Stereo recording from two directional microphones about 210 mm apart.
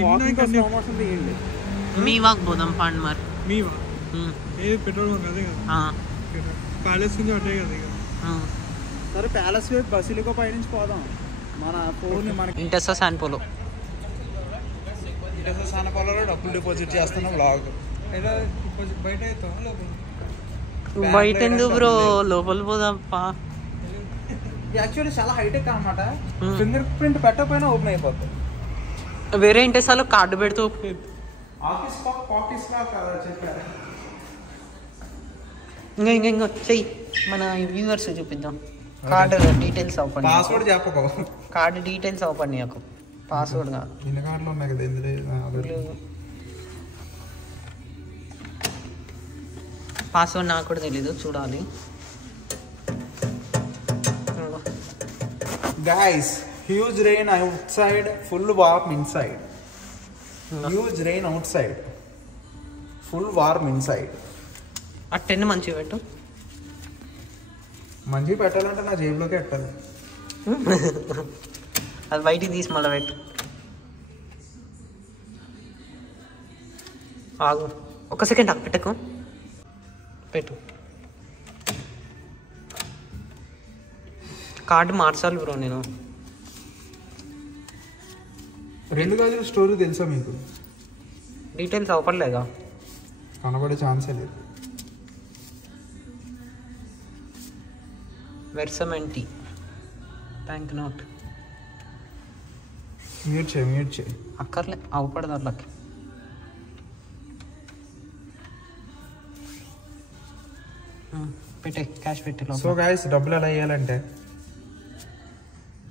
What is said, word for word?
మీ walk పోదాం pond మరి మీ walk ఏ petrol bunk అదే కదా ప్యాలెస్ నుంచి అటే కదా సరే ప్యాలెస్ బస్సులకు పై నుంచి పోదాం మన ఫోన్ మనకి ఇంటెసా శాన్ పోలో ఇంటెసా శాన్ పోలోలో డబ్బులు డిపాజిట్ చేస్తున్నాం బ్లాగ్ ఏదో డిపాజిట్ బయట అవుతాం లోపల బయట ఎందుకు బ్రో లోపల పోదాం పా యాక్చువల్లీ చాలా హైటెక్ అన్నమాట ఫింగర్ ప్రింట్ పెట్టకపోయినా ఓపెన్ అయిపోతుంది వేరే ఇంటెసాలో కార్డు పెడితే ఓపెన్ ఆఫీస్ పాక్ పాకెట్స్ లా కదా చెప్పారు ఇంకా ఇంకా ఇంకా చెయ్యి మన వ్యూవర్స్ చూపిద్దాం కార్డు డీటెయిల్స్ ఓపెన్ పాస్వర్డ్ చెప్పకు కార్డు డీటెయిల్స్ ఓపెన్ చేయకు పాస్వర్డ్ కాదు ఇన్ని కార్డులు ఉన్నాయి కదా ఎందుకు పాస్వర్డ్ నాకు కూడా తెలీదు చూడాలి guys huge rain out side full warm inside huge rain out side full warm inside ఆ టెన్ మంచిగా పెట్టు మంచిగా పెట్టాలంటే నా జేబులోకి పెట్టాలి అది బయటికి తీసి మళ్ళీ పెట్టు ఆగు ఒక సెకండ్ ఆగు పెట్టకు పెట్టు కార్డు మార్చాలి బ్రో నేను రెండు గదుల స్టోరీ తెలుసా మీకు డీటెయిల్స్ అవపడలేదా కనబడే ఛాన్సే లేదు వెర్సమెంటీ బ్యాంక్ నోట్ మ్యూట్ చేయి మ్యూట్ చేయి అక్కర్లే అవపడదు అట్లకి పెట్టే క్యాష్ పెట్టి సో గైస్ డబ్బులు ఎలా వేయాలంటే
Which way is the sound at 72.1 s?
Centre (ahead or behind).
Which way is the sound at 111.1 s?
Centre (ahead or behind).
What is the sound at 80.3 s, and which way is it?
Speech, 5° left (ahead or behind).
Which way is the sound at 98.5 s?
5° left (ahead or behind).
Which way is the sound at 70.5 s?
10° left (ahead or behind).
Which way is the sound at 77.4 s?
5° left (ahead or behind).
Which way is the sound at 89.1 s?
35° left (ahead or behind).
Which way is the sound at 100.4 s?
5° left (ahead or behind).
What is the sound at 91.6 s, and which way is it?
Speech, 5° left (ahead or behind).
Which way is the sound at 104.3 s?
Centre (ahead or behind).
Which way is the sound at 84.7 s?
5° left (ahead or behind).